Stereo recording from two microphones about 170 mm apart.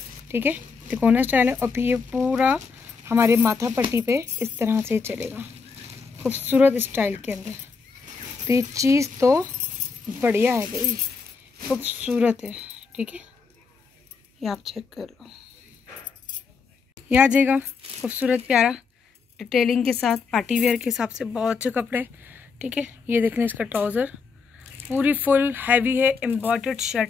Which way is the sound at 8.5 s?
20° right (ahead or behind).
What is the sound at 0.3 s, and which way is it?
Speech, 10° right (ahead or behind).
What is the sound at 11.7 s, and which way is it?
Speech, 5° right (ahead or behind).